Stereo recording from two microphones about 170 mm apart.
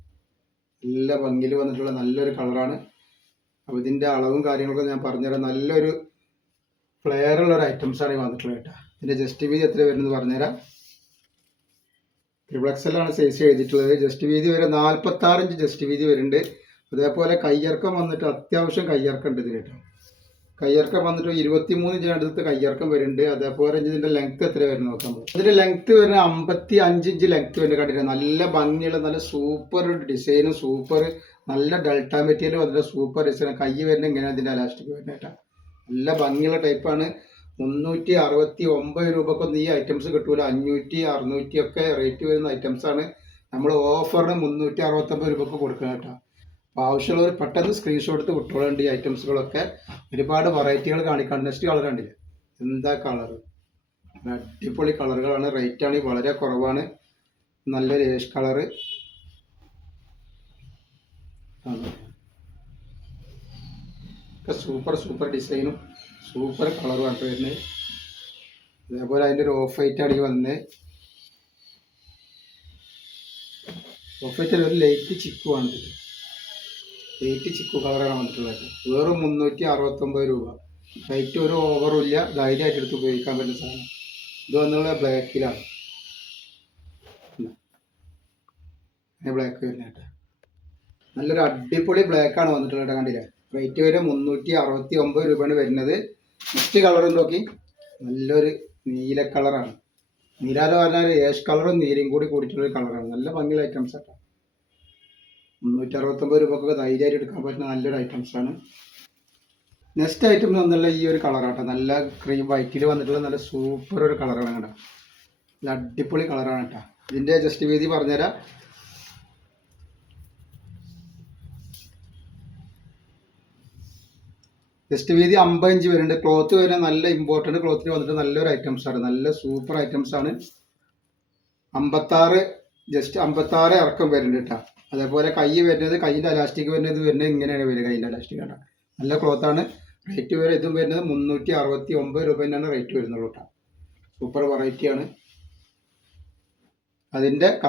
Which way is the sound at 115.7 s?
15° right (ahead or behind).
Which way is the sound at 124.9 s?
20° right (ahead or behind).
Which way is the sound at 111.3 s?
20° right (ahead or behind).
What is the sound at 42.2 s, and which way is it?
Speech, 15° right (ahead or behind).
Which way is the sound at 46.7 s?
25° right (ahead or behind).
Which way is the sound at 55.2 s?
20° right (ahead or behind).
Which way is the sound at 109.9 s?
15° right (ahead or behind).